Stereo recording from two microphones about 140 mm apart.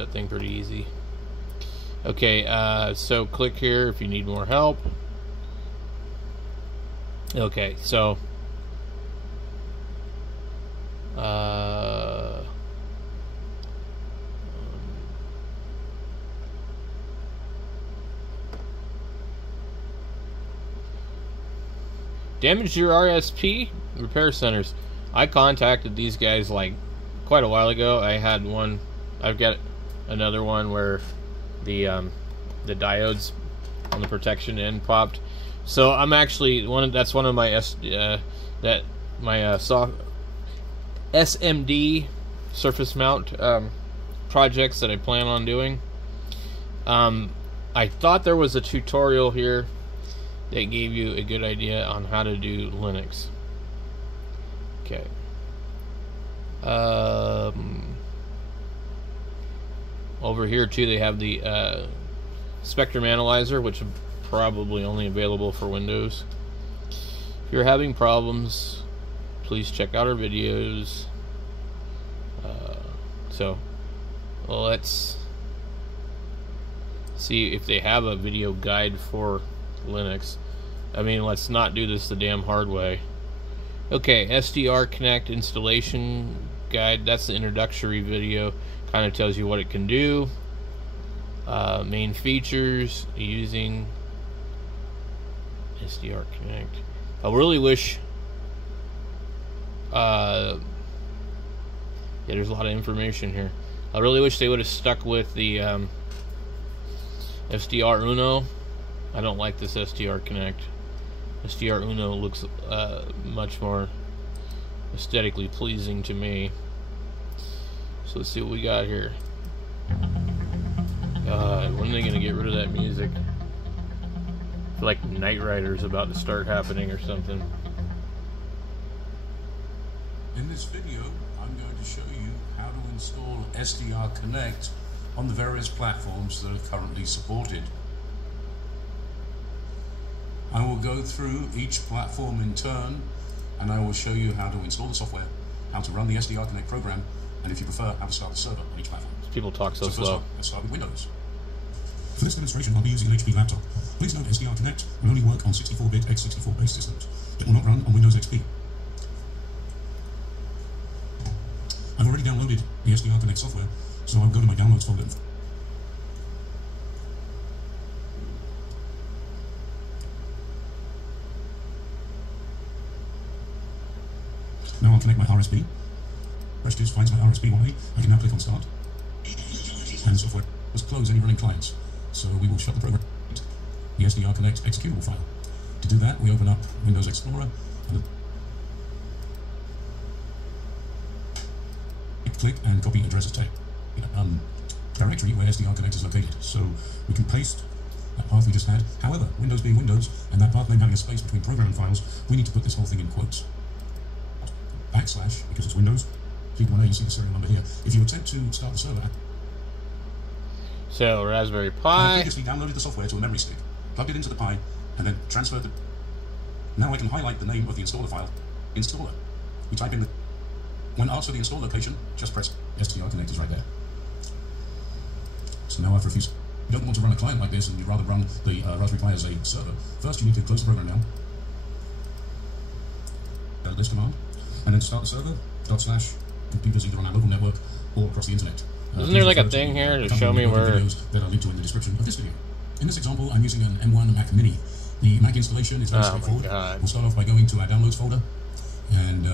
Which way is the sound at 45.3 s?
50° right (ahead or behind).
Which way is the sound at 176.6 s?
50° right (ahead or behind).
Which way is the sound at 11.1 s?
50° right (ahead or behind).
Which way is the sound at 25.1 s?
50° right (ahead or behind).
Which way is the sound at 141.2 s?
50° right (ahead or behind).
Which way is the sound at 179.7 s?
50° right (ahead or behind).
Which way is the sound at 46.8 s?
45° right (ahead or behind).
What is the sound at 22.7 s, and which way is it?
Speech, 45° right (ahead or behind).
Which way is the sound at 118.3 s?
50° right (ahead or behind).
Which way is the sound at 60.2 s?
45° right (ahead or behind).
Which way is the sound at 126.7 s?
45° right (ahead or behind).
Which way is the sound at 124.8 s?
20° right (ahead or behind).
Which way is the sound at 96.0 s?
55° right (ahead or behind).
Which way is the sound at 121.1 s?
50° right (ahead or behind).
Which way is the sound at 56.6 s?
55° right (ahead or behind).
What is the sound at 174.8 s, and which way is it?
Speech, 50° right (ahead or behind).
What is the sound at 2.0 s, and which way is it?
Speech, 40° right (ahead or behind).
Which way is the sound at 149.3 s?
35° right (ahead or behind).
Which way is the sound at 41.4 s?
45° right (ahead or behind).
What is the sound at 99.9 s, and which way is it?
Speech, 50° right (ahead or behind).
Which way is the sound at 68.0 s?
45° right (ahead or behind).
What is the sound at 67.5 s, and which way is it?
Speech, 45° right (ahead or behind).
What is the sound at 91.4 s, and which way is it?
Speech, 40° right (ahead or behind).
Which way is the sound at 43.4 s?
30° right (ahead or behind).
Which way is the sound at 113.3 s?
45° right (ahead or behind).